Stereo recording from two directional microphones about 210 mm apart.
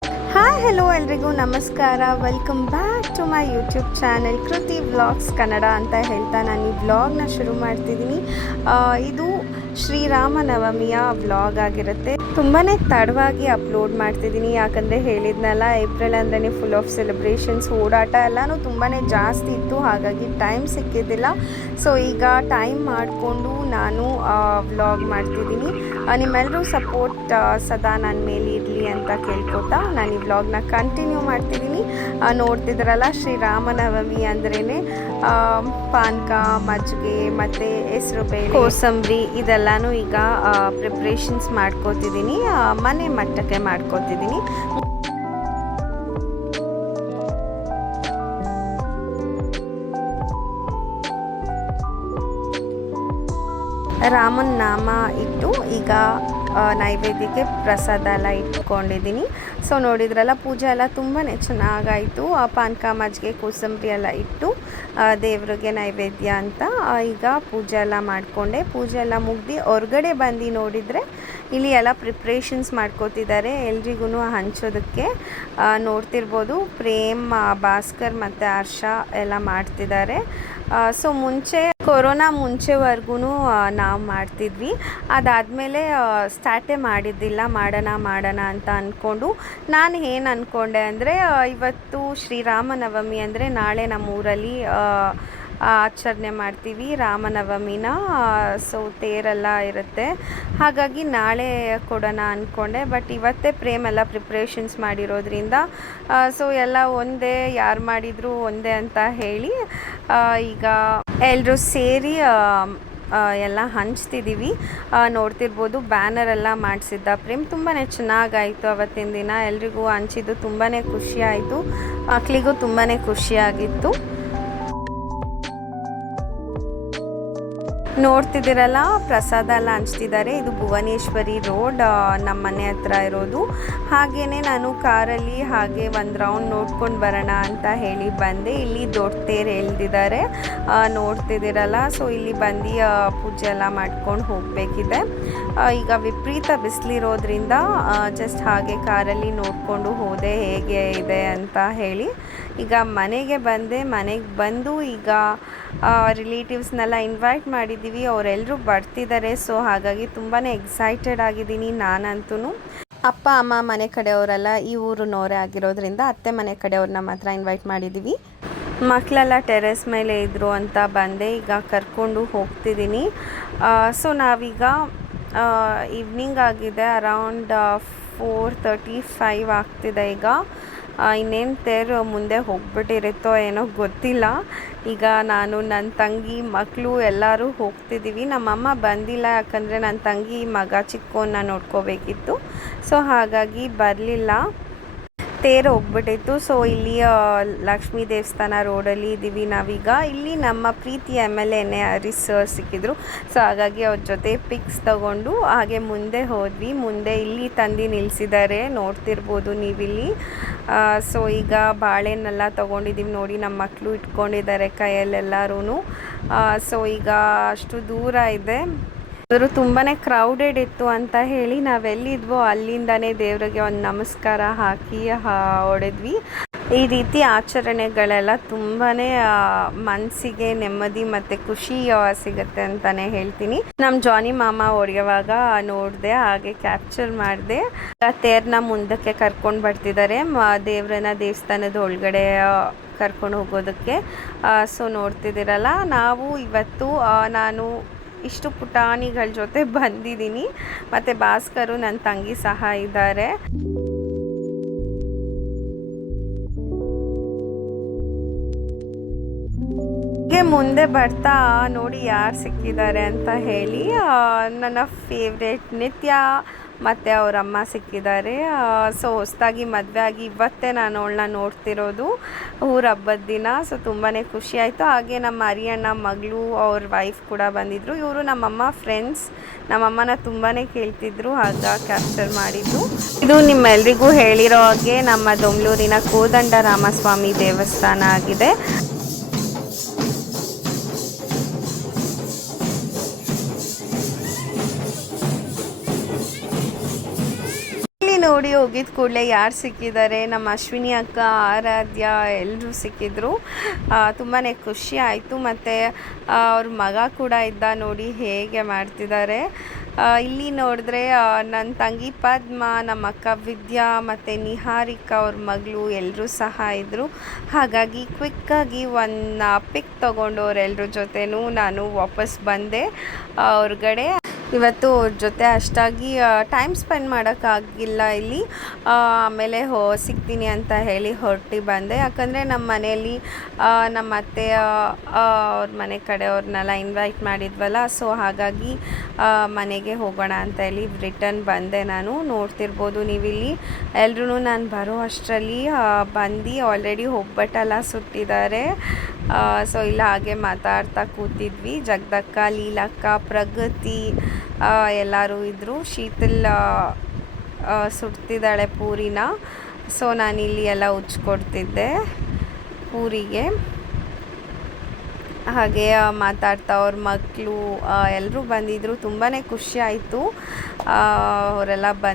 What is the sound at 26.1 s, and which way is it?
A woman's voice, 5° right (ahead or behind).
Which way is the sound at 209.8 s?
35° left (ahead or behind).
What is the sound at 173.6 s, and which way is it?
Speech, centre (ahead or behind).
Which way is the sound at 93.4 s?
5° right (ahead or behind).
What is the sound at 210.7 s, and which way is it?
A woman's voice, 5° left (ahead or behind).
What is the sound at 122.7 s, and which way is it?
Speech, 5° left (ahead or behind).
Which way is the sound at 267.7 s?
45° left (ahead or behind).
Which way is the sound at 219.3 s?
Centre (ahead or behind).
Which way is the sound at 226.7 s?
10° left (ahead or behind).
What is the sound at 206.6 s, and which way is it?
Speech, 35° left (ahead or behind).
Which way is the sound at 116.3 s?
5° right (ahead or behind).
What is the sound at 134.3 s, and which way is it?
Speech, centre (ahead or behind).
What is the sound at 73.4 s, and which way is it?
Speech, 40° left (ahead or behind).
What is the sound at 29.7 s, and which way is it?
Music, 5° right (ahead or behind).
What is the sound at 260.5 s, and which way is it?
Speech, centre (ahead or behind).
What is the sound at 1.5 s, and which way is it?
Speech, 5° left (ahead or behind).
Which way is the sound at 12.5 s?
10° right (ahead or behind).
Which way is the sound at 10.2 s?
5° right (ahead or behind).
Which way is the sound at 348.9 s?
Centre (ahead or behind).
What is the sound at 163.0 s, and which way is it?
A woman's voice, 20° left (ahead or behind).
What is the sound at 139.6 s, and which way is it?
A woman's voice, centre (ahead or behind).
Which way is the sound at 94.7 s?
5° right (ahead or behind).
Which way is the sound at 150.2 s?
40° left (ahead or behind).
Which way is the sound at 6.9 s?
5° right (ahead or behind).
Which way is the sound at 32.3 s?
5° right (ahead or behind).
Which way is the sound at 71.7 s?
5° left (ahead or behind).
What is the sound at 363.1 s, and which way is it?
Speech, centre (ahead or behind).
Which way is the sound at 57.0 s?
Centre (ahead or behind).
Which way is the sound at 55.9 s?
Centre (ahead or behind).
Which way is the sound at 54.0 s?
5° left (ahead or behind).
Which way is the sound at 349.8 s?
Centre (ahead or behind).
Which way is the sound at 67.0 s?
5° left (ahead or behind).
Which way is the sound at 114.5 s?
5° right (ahead or behind).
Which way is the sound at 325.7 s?
Centre (ahead or behind).